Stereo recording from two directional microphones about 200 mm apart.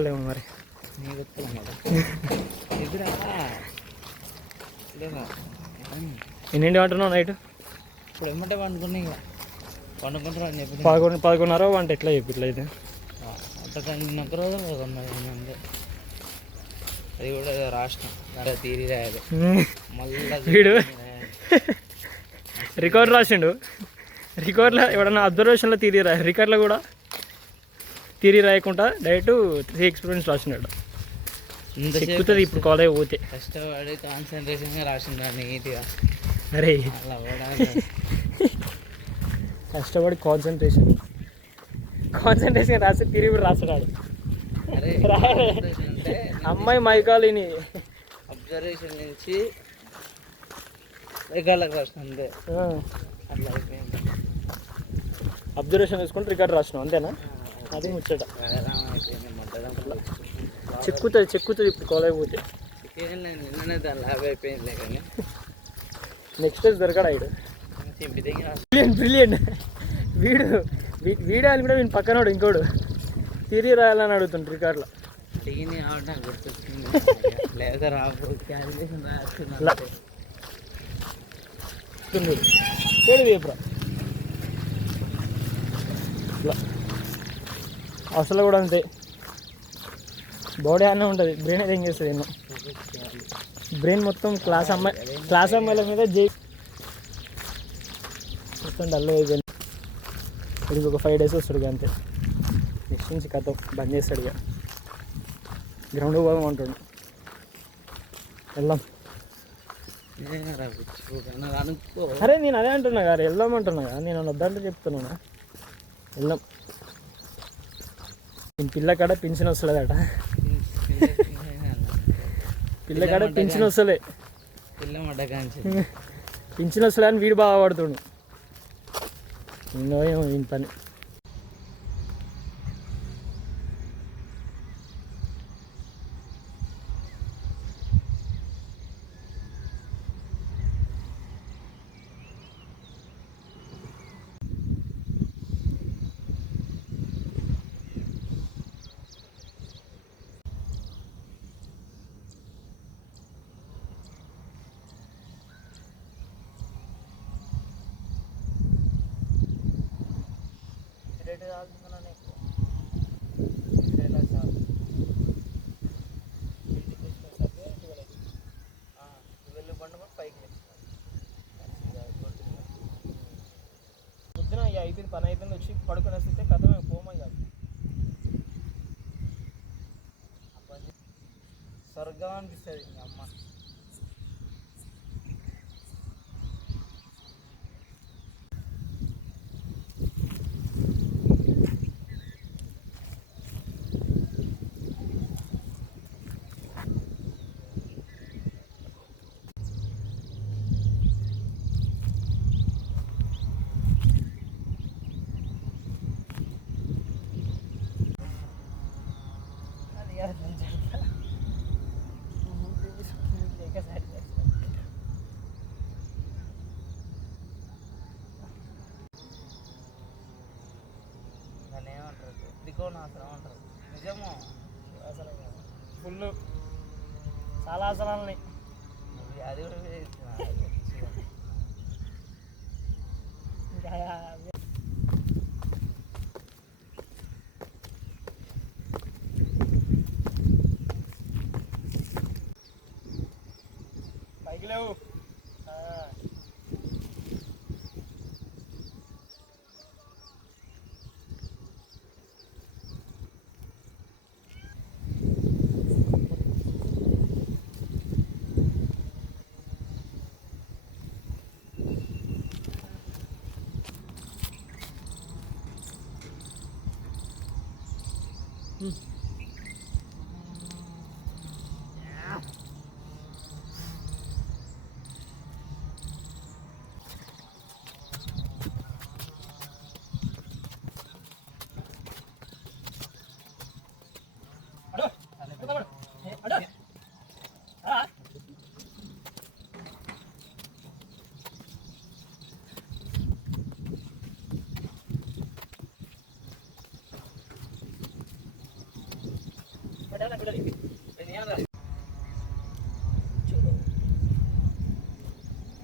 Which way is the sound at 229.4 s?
5° left (ahead or behind).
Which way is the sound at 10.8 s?
15° left (ahead or behind).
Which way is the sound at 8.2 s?
40° left (ahead or behind).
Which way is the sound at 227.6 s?
10° right (ahead or behind).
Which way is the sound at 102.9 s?
15° right (ahead or behind).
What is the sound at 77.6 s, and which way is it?
Speech, 50° left (ahead or behind).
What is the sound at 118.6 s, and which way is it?
Speech, 15° right (ahead or behind).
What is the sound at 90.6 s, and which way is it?
Speech, 20° left (ahead or behind).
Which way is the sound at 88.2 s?
15° left (ahead or behind).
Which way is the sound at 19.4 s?
10° left (ahead or behind).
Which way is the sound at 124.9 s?
45° right (ahead or behind).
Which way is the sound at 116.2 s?
15° right (ahead or behind).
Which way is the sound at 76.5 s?
20° left (ahead or behind).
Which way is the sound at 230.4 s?
10° right (ahead or behind).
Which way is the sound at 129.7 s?
20° right (ahead or behind).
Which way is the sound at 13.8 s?
40° left (ahead or behind).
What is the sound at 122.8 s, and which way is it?
Speech, 10° right (ahead or behind).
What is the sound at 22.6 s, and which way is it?
Speech, 5° left (ahead or behind).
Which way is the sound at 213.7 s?
10° right (ahead or behind).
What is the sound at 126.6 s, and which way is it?
Speech, 15° right (ahead or behind).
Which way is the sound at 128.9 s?
20° right (ahead or behind).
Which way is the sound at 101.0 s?
15° right (ahead or behind).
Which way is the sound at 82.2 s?
50° right (ahead or behind).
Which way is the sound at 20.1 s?
10° left (ahead or behind).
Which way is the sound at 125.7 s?
15° right (ahead or behind).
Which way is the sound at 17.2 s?
45° left (ahead or behind).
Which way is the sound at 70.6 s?
15° left (ahead or behind).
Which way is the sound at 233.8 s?
10° right (ahead or behind).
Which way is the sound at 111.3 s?
50° right (ahead or behind).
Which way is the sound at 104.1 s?
15° right (ahead or behind).